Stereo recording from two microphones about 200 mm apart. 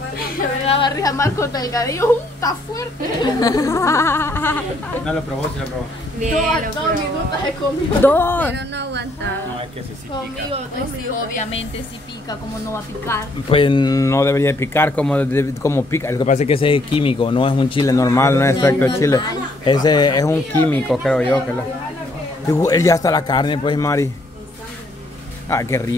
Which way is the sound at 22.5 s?
15° left (ahead or behind).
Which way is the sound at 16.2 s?
30° left (ahead or behind).